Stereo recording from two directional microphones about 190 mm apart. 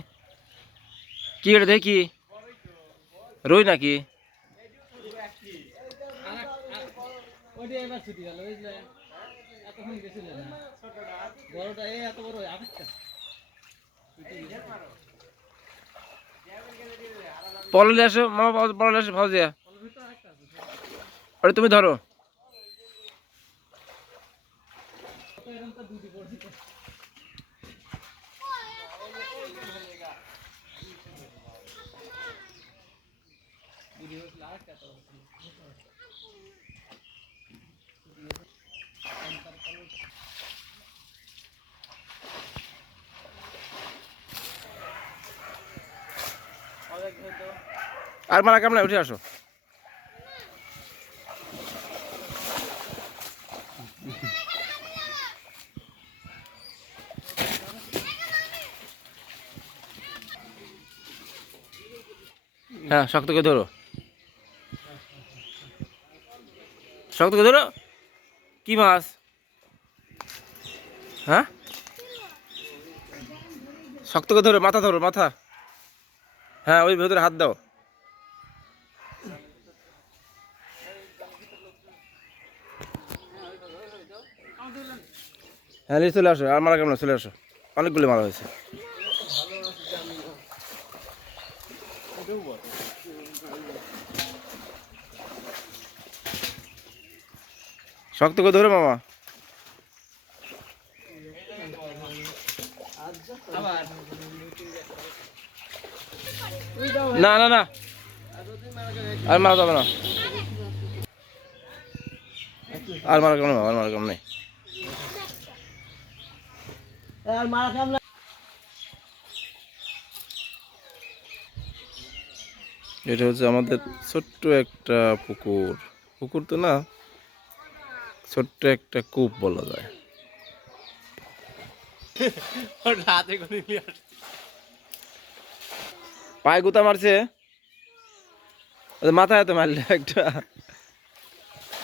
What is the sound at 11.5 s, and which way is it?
Speech, 25° right (ahead or behind).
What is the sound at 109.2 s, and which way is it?
Speech, centre (ahead or behind).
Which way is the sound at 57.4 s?
65° right (ahead or behind).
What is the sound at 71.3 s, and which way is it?
Speech, 10° right (ahead or behind).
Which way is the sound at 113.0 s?
5° left (ahead or behind).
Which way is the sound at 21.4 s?
10° right (ahead or behind).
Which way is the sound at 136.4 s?
5° left (ahead or behind).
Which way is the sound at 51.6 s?
25° right (ahead or behind).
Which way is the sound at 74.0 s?
5° right (ahead or behind).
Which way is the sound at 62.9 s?
Centre (ahead or behind).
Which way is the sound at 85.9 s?
Centre (ahead or behind).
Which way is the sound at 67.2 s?
Centre (ahead or behind).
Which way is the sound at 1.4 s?
5° right (ahead or behind).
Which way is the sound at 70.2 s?
5° left (ahead or behind).